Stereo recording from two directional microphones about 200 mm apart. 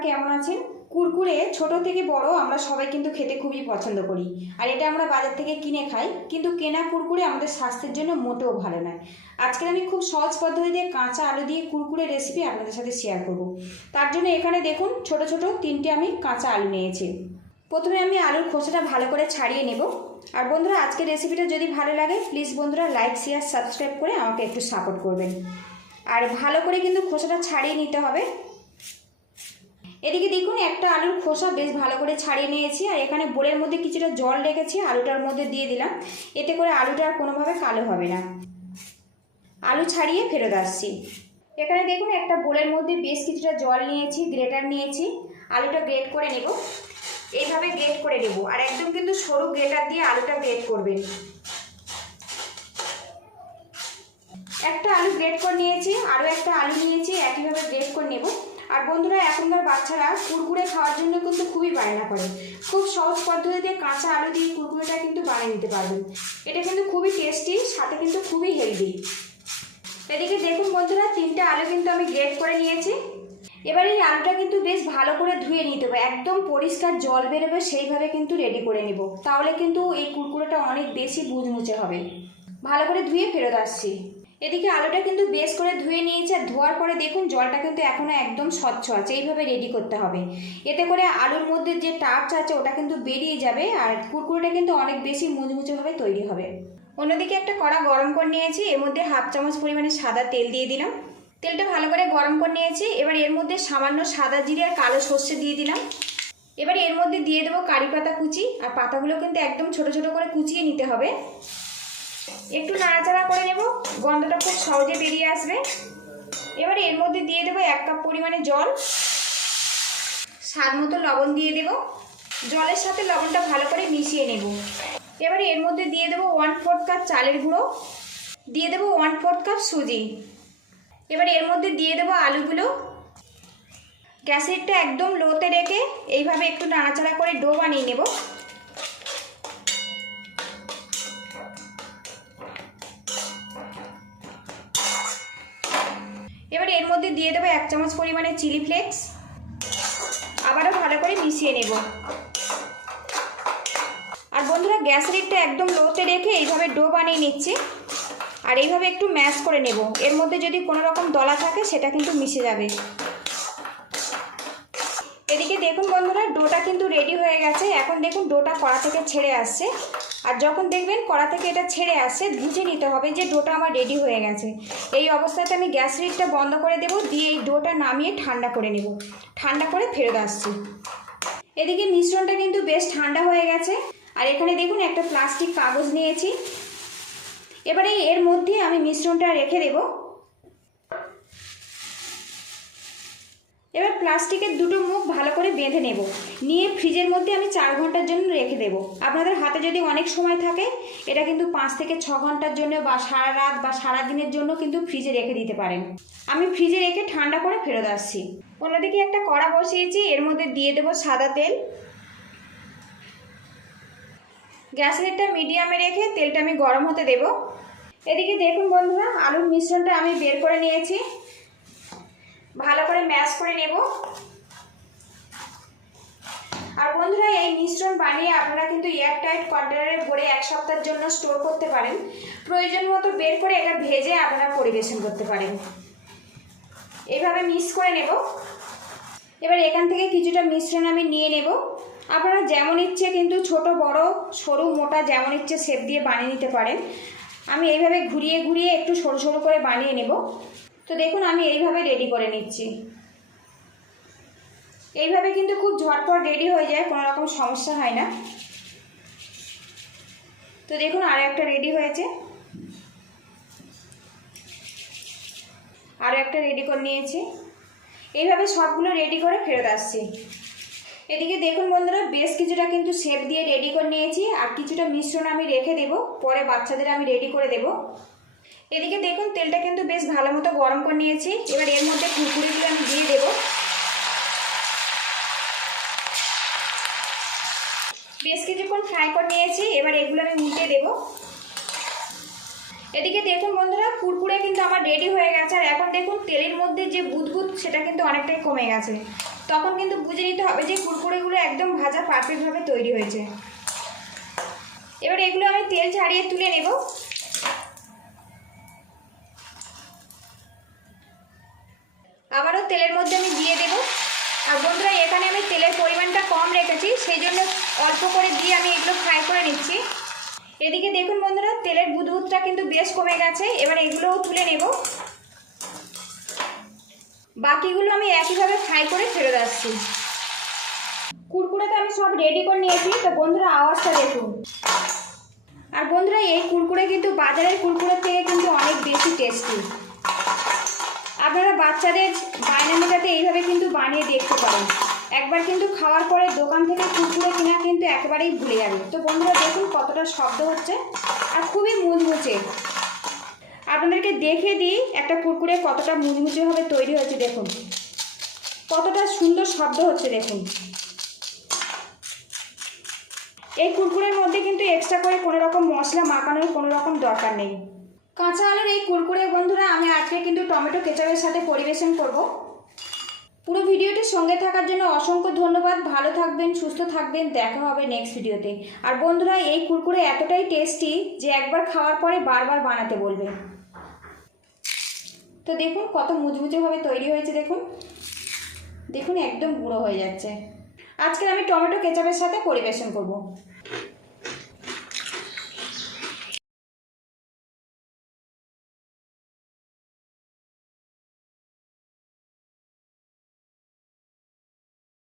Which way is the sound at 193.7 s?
40° left (ahead or behind).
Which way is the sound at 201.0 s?
40° left (ahead or behind).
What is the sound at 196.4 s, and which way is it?
A woman's voice, 40° left (ahead or behind).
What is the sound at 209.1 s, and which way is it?
A woman's voice, 40° right (ahead or behind).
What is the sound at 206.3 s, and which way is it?
A woman's voice, 35° left (ahead or behind).